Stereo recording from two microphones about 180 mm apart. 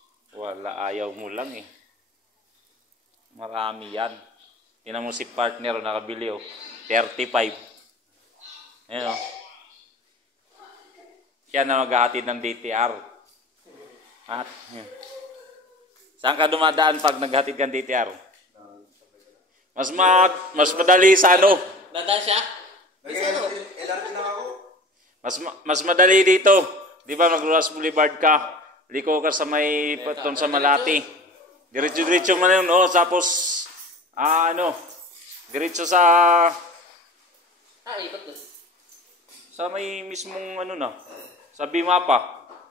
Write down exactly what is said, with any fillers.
Wala, ayaw mo lang eh. Marami yan. Tingnan mo si partner nakabili oh. thirty-five. Ayan oh. Siya na maghahatid ng D T R. At, yun. Saan ka dumadaan pag naghatid kang D T R? Mas ma mas madali sa ano? Dadaan siya? L R T lang ako. Mas mas madali dito. 'Di ba mag-Rojas Boulevard ka? Liko ka sa may patong sa Malati. Diretso-diretso man 'yun, oh, tapos ah, ano? Diretso sa Ah, ipat doon. Sa may mismong ano na, sa Bimapa.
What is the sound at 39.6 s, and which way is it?
Speech, 40° right (ahead or behind).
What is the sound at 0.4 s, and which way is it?
A man's voice, 35° right (ahead or behind).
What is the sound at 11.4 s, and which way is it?
A man's voice, 40° right (ahead or behind).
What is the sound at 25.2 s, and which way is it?
A man's voice, 45° right (ahead or behind).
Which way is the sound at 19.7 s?
45° right (ahead or behind).